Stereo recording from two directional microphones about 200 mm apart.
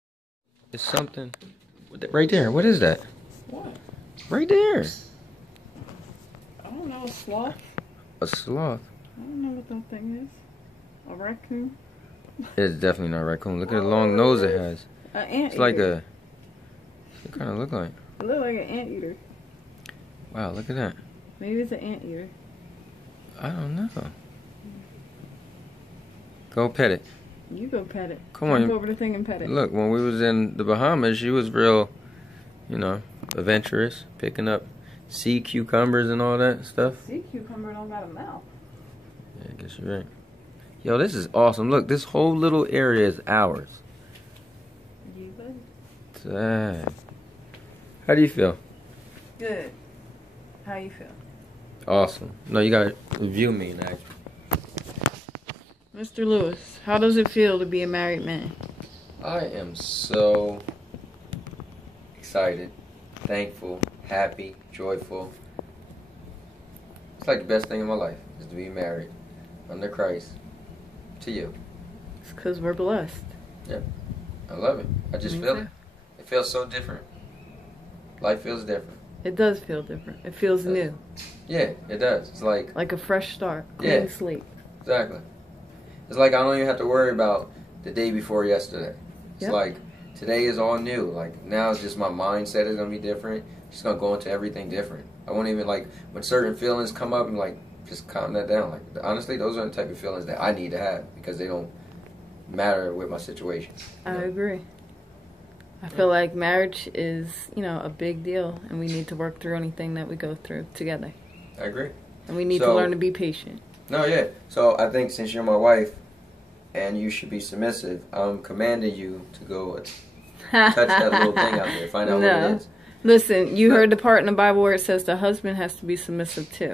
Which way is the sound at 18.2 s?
40° left (ahead or behind).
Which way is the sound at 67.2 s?
Centre (ahead or behind).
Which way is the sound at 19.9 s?
Centre (ahead or behind).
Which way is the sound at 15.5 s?
5° left (ahead or behind).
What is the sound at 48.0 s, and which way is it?
Speech, 10° left (ahead or behind).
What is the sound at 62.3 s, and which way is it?
Speech, centre (ahead or behind).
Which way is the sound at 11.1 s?
35° left (ahead or behind).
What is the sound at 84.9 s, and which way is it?
Speech, 5° right (ahead or behind).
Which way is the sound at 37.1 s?
5° left (ahead or behind).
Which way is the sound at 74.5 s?
Centre (ahead or behind).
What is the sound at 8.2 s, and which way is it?
Speech, 10° left (ahead or behind).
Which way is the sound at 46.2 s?
Centre (ahead or behind).